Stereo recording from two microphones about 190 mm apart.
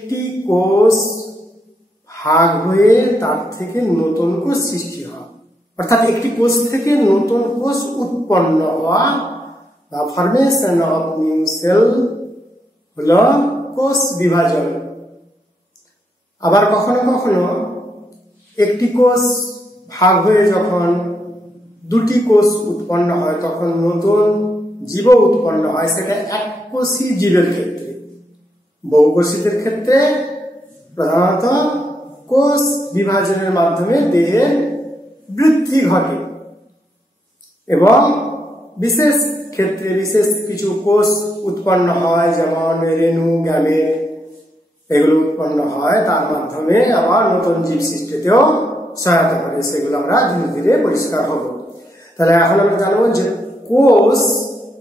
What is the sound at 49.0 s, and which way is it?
Speech, 15° left (ahead or behind).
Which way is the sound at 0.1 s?
15° left (ahead or behind).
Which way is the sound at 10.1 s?
20° left (ahead or behind).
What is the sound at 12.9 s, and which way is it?
A man's voice, 15° left (ahead or behind).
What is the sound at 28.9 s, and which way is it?
A woman's voice, 15° left (ahead or behind).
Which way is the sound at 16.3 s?
15° left (ahead or behind).